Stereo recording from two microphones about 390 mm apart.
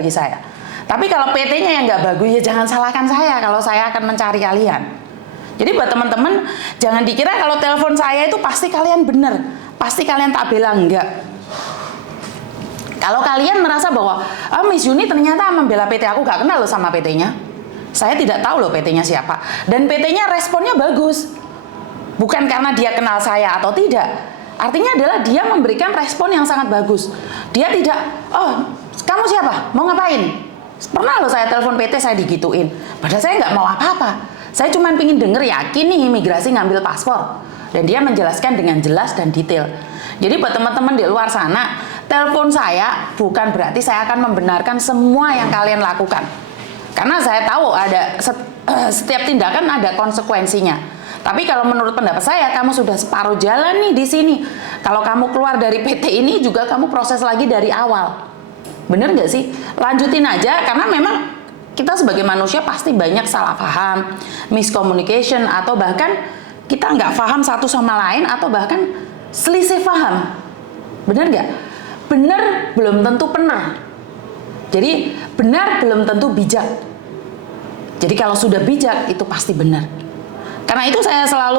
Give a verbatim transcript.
bagi saya. Tapi kalau P T-nya yang nggak bagus, ya jangan salahkan saya kalau saya akan mencari kalian. Jadi buat teman-teman, jangan dikira kalau telepon saya itu pasti kalian benar, pasti kalian tak bela, enggak. Kalau kalian merasa bahwa ah, Miss Yuni ternyata membela P T, aku nggak kenal loh sama P T-nya, saya tidak tahu loh P T-nya siapa, dan P T-nya responnya bagus, bukan karena dia kenal saya atau tidak, artinya adalah dia memberikan respon yang sangat bagus. Dia tidak, oh kamu siapa, mau ngapain? Pernah loh saya telepon P T, saya digituin. Padahal saya nggak mau apa-apa. Saya cuma pingin denger yakin nih imigrasi ngambil paspor. Dan dia menjelaskan dengan jelas dan detail. Jadi buat teman-teman di luar sana, telepon saya bukan berarti saya akan membenarkan semua yang kalian lakukan. Karena saya tahu ada setiap tindakan ada konsekuensinya. Tapi kalau menurut pendapat saya, kamu sudah separuh jalan nih di sini. Kalau kamu keluar dari P T ini juga kamu proses lagi dari awal. Bener nggak sih? Lanjutin aja, karena memang kita sebagai manusia pasti banyak salah paham, miscommunication, atau bahkan kita nggak paham satu sama lain, atau bahkan selisih paham. Bener nggak? Bener belum tentu benar. Jadi benar belum tentu bijak. Jadi kalau sudah bijak itu pasti benar. Karena itu saya selalu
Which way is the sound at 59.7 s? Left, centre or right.
Right.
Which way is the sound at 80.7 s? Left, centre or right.
Right.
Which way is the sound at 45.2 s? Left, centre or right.
Right.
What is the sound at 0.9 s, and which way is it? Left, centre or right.
A woman's voice, right.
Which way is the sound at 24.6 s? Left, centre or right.
Right.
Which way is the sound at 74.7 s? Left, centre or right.
Right.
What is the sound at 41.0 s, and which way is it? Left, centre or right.
A woman's voice, right.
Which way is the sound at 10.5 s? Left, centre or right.
Right.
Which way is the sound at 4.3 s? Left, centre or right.
Right.